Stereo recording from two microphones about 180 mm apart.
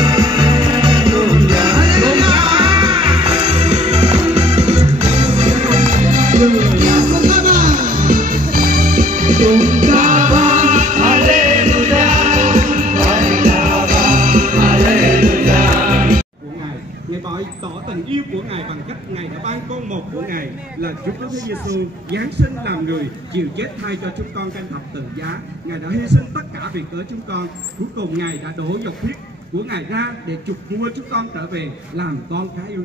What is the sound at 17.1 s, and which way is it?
Speech, 25° right (ahead or behind).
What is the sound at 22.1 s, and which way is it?
A man's voice, 70° right (ahead or behind).